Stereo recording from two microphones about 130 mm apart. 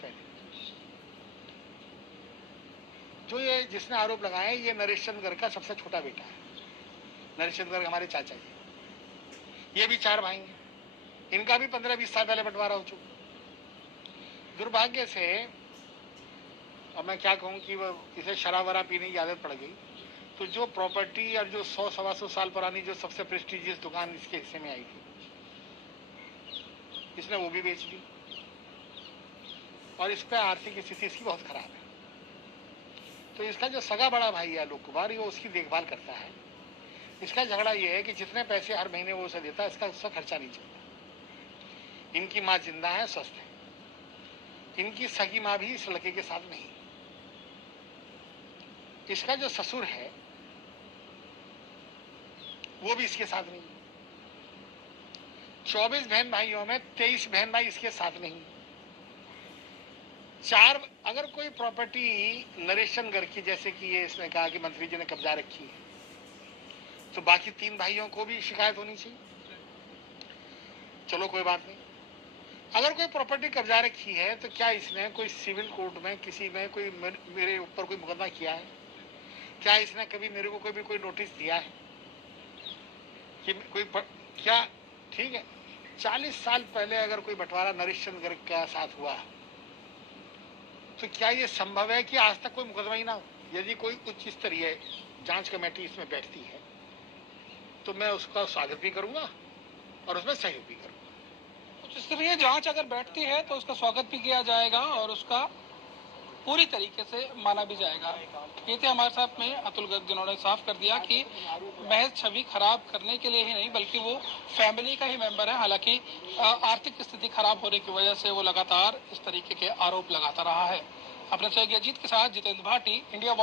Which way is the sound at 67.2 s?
40° left (ahead or behind).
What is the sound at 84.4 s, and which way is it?
Speech, 45° left (ahead or behind).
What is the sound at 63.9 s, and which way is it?
Speech, 30° left (ahead or behind).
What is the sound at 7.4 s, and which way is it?
A man's voice, 40° left (ahead or behind).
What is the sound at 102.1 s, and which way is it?
Speech, 45° left (ahead or behind).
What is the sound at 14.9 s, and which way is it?
A man's voice, 50° left (ahead or behind).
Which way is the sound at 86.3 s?
45° left (ahead or behind).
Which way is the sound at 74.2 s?
45° left (ahead or behind).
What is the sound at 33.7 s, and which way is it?
A man's voice, 40° left (ahead or behind).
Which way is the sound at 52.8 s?
50° left (ahead or behind).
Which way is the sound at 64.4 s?
40° left (ahead or behind).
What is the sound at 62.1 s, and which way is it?
Speech, 50° left (ahead or behind).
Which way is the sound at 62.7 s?
40° left (ahead or behind).